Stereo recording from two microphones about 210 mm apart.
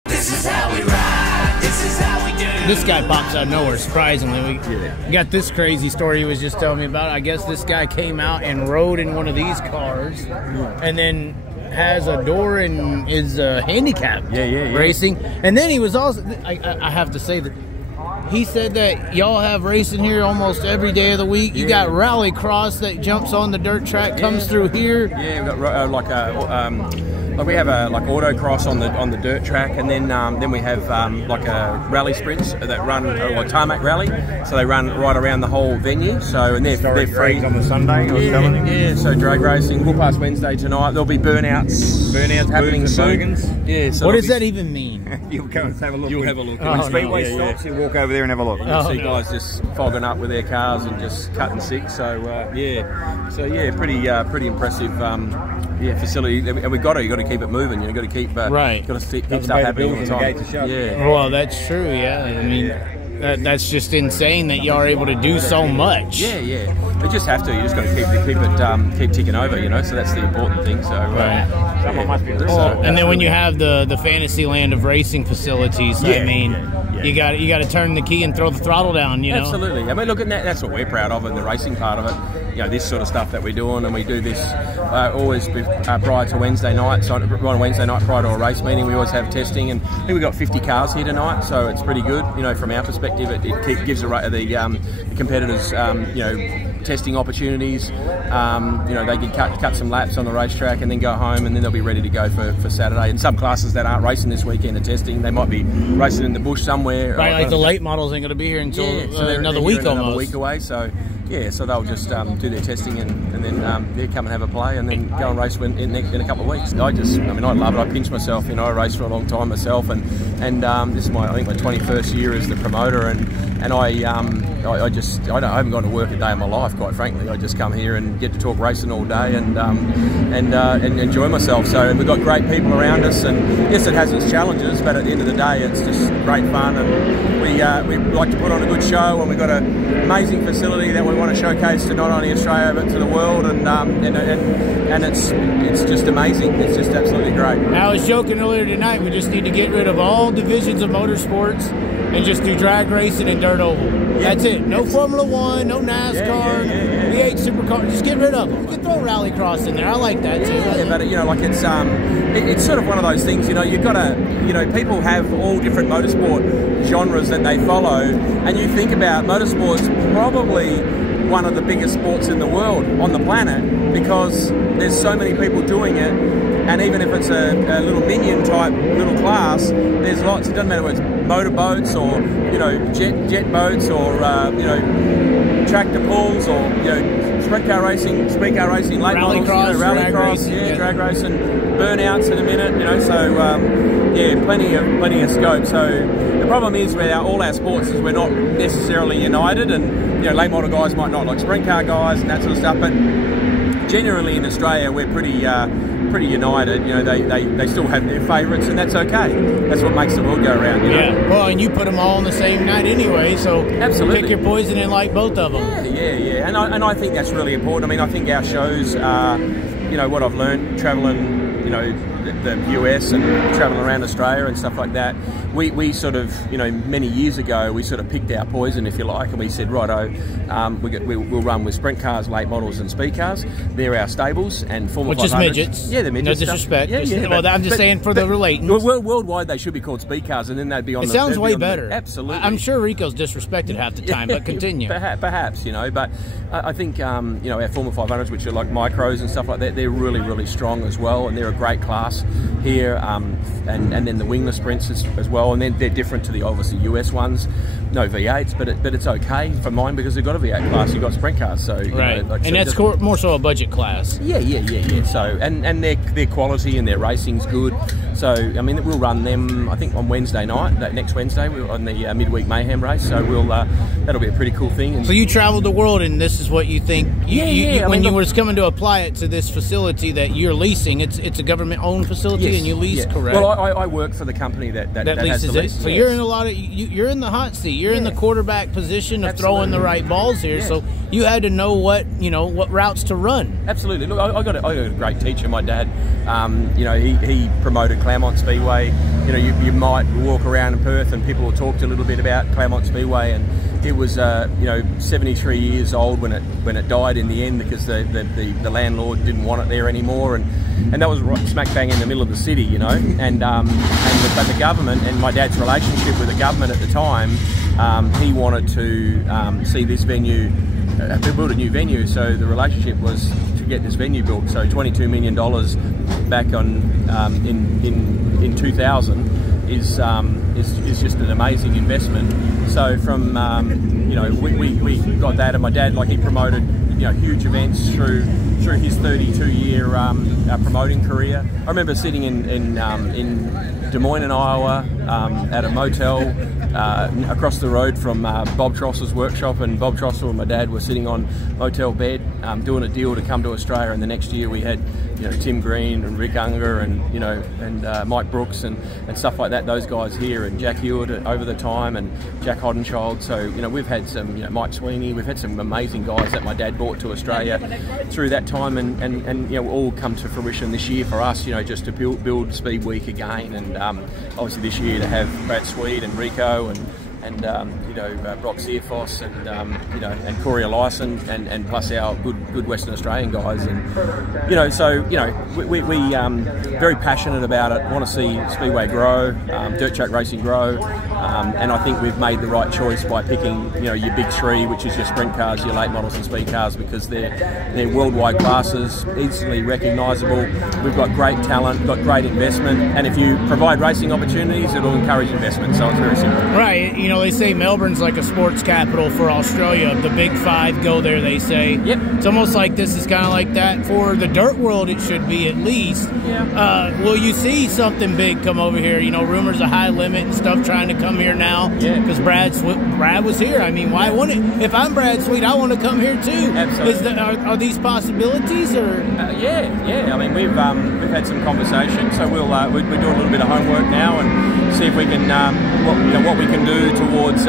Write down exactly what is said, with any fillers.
This is how we ride. This is how we do. This guy pops out of nowhere, surprisingly. We got this crazy story he was just telling me about. I guess this guy came out and rode in one of these cars, and then has a door and is uh, handicapped yeah, yeah, yeah. racing. And then he was also, I, I have to say that, he said that y'all have racing here almost every day of the week. You yeah. got Rallycross that jumps on the dirt track, comes yeah. through here. Yeah, we've got uh, like a, um, like we have a like autocross on the on the dirt track, and then um, then we have um, like a rally sprints that run uh, like tarmac rally. So they run right around the whole venue. So and they're they're free on the Sunday. I was yeah, telling you. Yeah. So drag racing. We'll pass Wednesday tonight. There'll be burnouts. Burnouts happening soon. Yeah. So what does that even mean? You'll go and have a look. You'll have a look. Oh, when Speedway no, yeah, stops, yeah. you walk over there and have a look. You'll oh, see no. guys just fogging up with their cars and just cutting sick. So uh, yeah, so yeah, pretty uh, pretty impressive. Um, yeah, facility, and we've got to you got to keep it moving. You know, got to keep uh, right. Got to keep stuff happening all the time. The yeah. Well, that's true. Yeah, yeah I mean. Yeah. That, that's just insane that you are able to do so much. Yeah, yeah. You just have to. You just got to keep keep it um, keep ticking over, you know. So that's the important thing. So, right. uh, someone yeah. must be. So, and then when you have the the Fantasyland of racing facilities, yeah, I mean, yeah, yeah. you got you got to turn the key and throw the throttle down. You know. Absolutely. I mean, look at that. That's what we're proud of in the racing part of it. You know, this sort of stuff that we're doing, and we do this uh, always uh, prior to Wednesday night. So right on Wednesday night, prior to a race meeting, we always have testing, and I think we've got fifty cars here tonight, so it's pretty good. You know, from our perspective. It, it gives the, the um, competitors, um, you know, testing opportunities. Um, you know, they can cut cut some laps on the racetrack and then go home, and then they'll be ready to go for, for Saturday. And some classes that aren't racing this weekend are testing. They might be racing in the bush somewhere. Right, like the late models ain't going to be here until yeah, so uh, another week almost. Another week away. So yeah, so they'll just um, do their testing and, and then um, yeah, come and have a play and then go and race in, in, in a couple of weeks. I just, I mean, I love it. I pinch myself. You know, I raced for a long time myself, and and um, this is my, I think my twenty-first year as the promoter, and and I, um, I, I just, I, don't, I haven't gone to work a day in my life, quite frankly. I just come here and get to talk racing all day and um, and uh, and enjoy myself. So we've got great people around us, and yes, it has its challenges, but at the end of the day, it's just great fun, and we uh, we like to put on a good show, and we've got an amazing facility that we want to showcase to not only Australia but to the world, and um, and, and and it's it's just amazing. It's just absolutely great. I was joking earlier tonight. We just need to get rid of all divisions of motorsports and just do drag racing and dirt oval. Yeah. That's it. No Formula One, no NASCAR, yeah, yeah, yeah, yeah. V eight Supercar. Just get rid of them. You can throw Rallycross in there. I like that too. Yeah, but you know, like it's um, it, it's sort of one of those things. You know, you've got to, you know, people have all different motorsport genres that they follow, and you think about motorsports probably one of the biggest sports in the world on the planet because there's so many people doing it, and even if it's a, a little minion type little class, there's lots. It doesn't matter whether it's motorboats or you know jet jet boats or uh, you know tractor pulls or you know sprint car racing, speed car racing, late models, you know, rallycross, yeah, yeah, drag racing, burnouts in a minute, you know. So um, yeah, plenty of plenty of scope. So the problem is with our, all our sports is we're not necessarily united, and you know, late model guys might not like sprint car guys and that sort of stuff, but generally in Australia we're pretty uh, pretty united. You know, they, they, they still have their favourites, and that's okay. That's what makes the world go around, you know? Yeah, well, and you put them all on the same night anyway, so absolutely, pick your poison and like both of them. Yeah, yeah, yeah, and I, and I think that's really important. I mean, I think our shows are, you know, what I've learned travelling, you know, the U S and traveling around Australia and stuff like that, we, we sort of, you know, many years ago, we sort of picked our poison, if you like, and we said, righto, um, we get, we, we'll run with sprint cars, late models and speed cars, They're our stables and Formula Which is midgets. Yeah, they're midgets. No disrespect. Yeah, yeah, well, I'm just but, saying for but, the relatants. Well, worldwide, they should be called speed cars, and then they'd be on. It the, sounds way better. The, absolutely. I'm sure Rico's disrespected half the time, yeah, but continue. Perhaps, perhaps, you know, but I think um, you know our Formula five hundreds, which are like micros and stuff like that, they're really, really strong as well, and they're a great class here. Um, and and then the wingless sprints as, as well, and then they're different to the obviously U S ones. No V eights, but it, but it's okay for mine because they've got a V eight class. You've got sprint cars, so you right. know, like, and so that's just, more so a budget class. Yeah, yeah, yeah, yeah. So and and their their quality and their racing's good. So I mean, we'll run them. I think on Wednesday night, that next Wednesday, we're on the uh, midweek mayhem race. So we'll uh, that'll be a pretty cool thing. And so you traveled the world, and this is what you think. You, yeah, you, yeah. You, when mean, you were coming to apply it to this facility that you're leasing, it's it's a government owned facility, yes, and you lease, yeah. correct? Well, I, I work for the company that that, that, that leases has the lease. It. So yes. you're in a lot of you, you're in the hot seat. You're yeah. in the quarterback position of Absolutely. throwing the right balls here. Yeah. So you had to know what you know what routes to run. Absolutely. Look, I, I got a, I got a great teacher. My dad, um, you know, he, he promoted Claremont Speedway. You know, you, you might walk around in Perth and people will talk a little bit about Claremont Speedway, and it was uh, you know seventy-three years old when it when it died in the end because the the, the, the landlord didn't want it there anymore, and and that was right smack bang in the middle of the city, you know, and um, and the, but the government and my dad's relationship with the government at the time, um, he wanted to um, see this venue. Uh, build a new venue, so the relationship was to get this venue built. So twenty-two million dollars back on um, in in in two thousand is um, is is just an amazing investment. So from um, you know we, we we got that, and my dad, like, he promoted you know huge events through through his thirty-two year um, uh, promoting career. I remember sitting in in um, in Des Moines in Iowa um, at a motel uh, across the road from uh, Bob Trossell's workshop, and Bob Trossell and my dad were sitting on motel bed um, doing a deal to come to Australia, and the next year we had you know Tim Green and Rick Unger and you know and uh, Mike Brooks and, and stuff like that, those guys here, and Jack Hewitt over the time, and Jack Hoddenchild. So you know we've had some you know Mike Sweeney, we've had some amazing guys that my dad brought to Australia through that time, and, and, and you know all come to fruition this year for us, you know just to build, build Speed Week again, and um, obviously this year to have Brad Sweet and Rico and and um, you know uh, Brock Searfoss and um, you know and Corey Eliason and, and plus our good good Western Australian guys, and you know so you know we, we, we um very passionate about it, want to see Speedway grow, um, dirt track racing grow, um, and I think we've made the right choice by picking you know your big three, which is your sprint cars, your late models and speed cars, because they're they're worldwide classes, easily recognisable. We've got great talent, got great investment, and if you provide racing opportunities, it'll encourage investment. So it's very simple. Right. You know, they say Melbourne's like a sports capital for Australia. The big five go there, they say. Yep. It's almost like this is kind of like that for the dirt world. It should be at least. Yeah. Uh, will you see something big come over here? You know, rumors of High Limit and stuff trying to come here now. Yeah. Because Brad, Brad was here. I mean, why wouldn't it? If I'm Brad Sweet, I want to come here too. Absolutely. Is the, are, are these possibilities or? Uh, yeah, yeah. I mean, we've um, we've had some conversations, so we'll uh, we're, we're doing a little bit of homework now and see if we can um, what you know what we can do towards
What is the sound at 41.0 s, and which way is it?
Speech, 30° left (ahead or behind).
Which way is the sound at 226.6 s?
25° left (ahead or behind).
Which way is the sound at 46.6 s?
15° left (ahead or behind).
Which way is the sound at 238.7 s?
10° left (ahead or behind).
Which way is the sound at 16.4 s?
35° left (ahead or behind).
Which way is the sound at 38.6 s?
35° left (ahead or behind).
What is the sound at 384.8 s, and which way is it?
Speech, 10° left (ahead or behind).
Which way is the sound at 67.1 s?
5° left (ahead or behind).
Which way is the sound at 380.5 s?
10° left (ahead or behind).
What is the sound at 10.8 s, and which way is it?
Speech, 20° left (ahead or behind).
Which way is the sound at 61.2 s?
30° left (ahead or behind).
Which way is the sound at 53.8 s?
5° left (ahead or behind).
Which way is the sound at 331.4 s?
5° left (ahead or behind).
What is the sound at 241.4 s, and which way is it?
Speech, 30° left (ahead or behind).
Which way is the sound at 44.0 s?
20° left (ahead or behind).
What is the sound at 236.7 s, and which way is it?
Speech, 30° left (ahead or behind).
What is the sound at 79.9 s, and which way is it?
Speech, 5° left (ahead or behind).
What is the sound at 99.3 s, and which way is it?
Speech, 5° left (ahead or behind).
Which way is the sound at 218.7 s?
25° left (ahead or behind).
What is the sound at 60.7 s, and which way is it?
Speech, 15° left (ahead or behind).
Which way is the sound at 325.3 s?
10° left (ahead or behind).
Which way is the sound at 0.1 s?
Centre (ahead or behind).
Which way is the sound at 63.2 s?
30° left (ahead or behind).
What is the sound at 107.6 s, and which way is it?
Speech, 20° left (ahead or behind).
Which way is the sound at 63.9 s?
40° left (ahead or behind).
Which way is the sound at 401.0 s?
10° left (ahead or behind).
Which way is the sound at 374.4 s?
5° left (ahead or behind).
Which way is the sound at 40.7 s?
15° left (ahead or behind).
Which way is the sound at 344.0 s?
15° left (ahead or behind).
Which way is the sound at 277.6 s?
10° left (ahead or behind).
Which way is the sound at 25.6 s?
10° left (ahead or behind).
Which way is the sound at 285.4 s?
25° left (ahead or behind).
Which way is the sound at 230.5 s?
10° left (ahead or behind).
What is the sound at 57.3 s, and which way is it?
Speech, 25° left (ahead or behind).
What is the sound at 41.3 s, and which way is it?
Speech, 5° left (ahead or behind).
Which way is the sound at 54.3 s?
15° left (ahead or behind).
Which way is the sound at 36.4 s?
25° left (ahead or behind).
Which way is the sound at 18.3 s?
35° left (ahead or behind).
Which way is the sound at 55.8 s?
10° left (ahead or behind).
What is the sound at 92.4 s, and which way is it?
Speech, 10° left (ahead or behind).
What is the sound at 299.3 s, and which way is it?
Vehicle, 15° left (ahead or behind).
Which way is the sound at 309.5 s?
10° left (ahead or behind).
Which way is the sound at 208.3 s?
20° left (ahead or behind).